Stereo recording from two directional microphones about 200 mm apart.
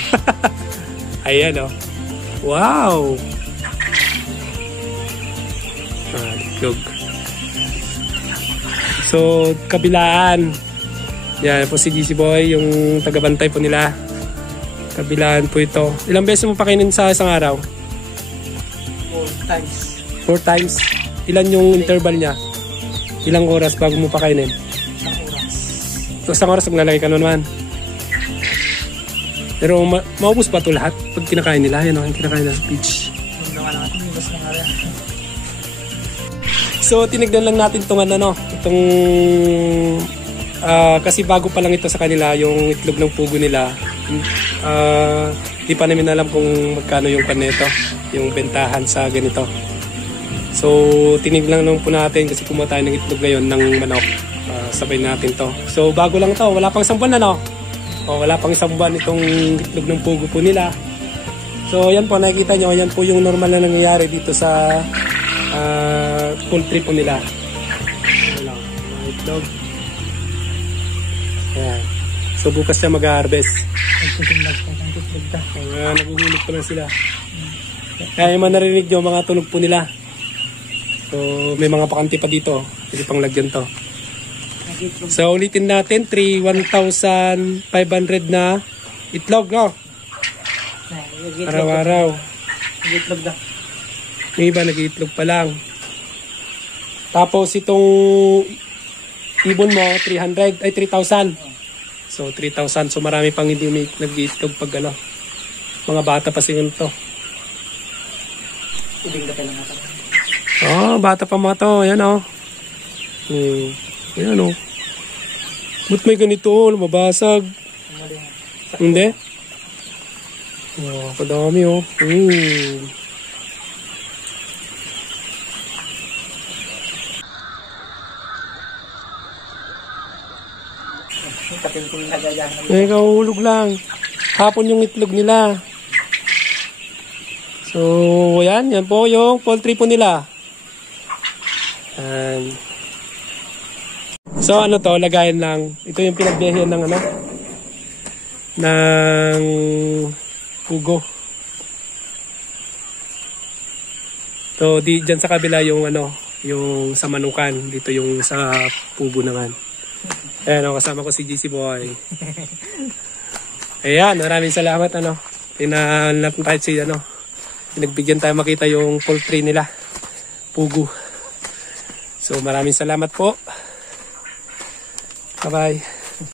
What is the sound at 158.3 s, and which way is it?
Speech, 10° right (ahead or behind).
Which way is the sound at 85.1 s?
Centre (ahead or behind).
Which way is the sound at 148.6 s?
10° left (ahead or behind).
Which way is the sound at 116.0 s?
5° right (ahead or behind).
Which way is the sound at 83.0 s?
10° right (ahead or behind).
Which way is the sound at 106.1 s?
5° left (ahead or behind).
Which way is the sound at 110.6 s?
Centre (ahead or behind).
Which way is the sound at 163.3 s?
Centre (ahead or behind).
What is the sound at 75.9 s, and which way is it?
Speech, 30° left (ahead or behind).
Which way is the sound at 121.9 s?
15° right (ahead or behind).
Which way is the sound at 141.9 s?
Centre (ahead or behind).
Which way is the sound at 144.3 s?
Centre (ahead or behind).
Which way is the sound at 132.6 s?
Centre (ahead or behind).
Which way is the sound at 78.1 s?
10° right (ahead or behind).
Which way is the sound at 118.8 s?
5° right (ahead or behind).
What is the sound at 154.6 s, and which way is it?
Speech, 10° left (ahead or behind).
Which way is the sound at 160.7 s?
5° left (ahead or behind).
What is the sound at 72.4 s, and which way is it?
A man's voice, 10° right (ahead or behind).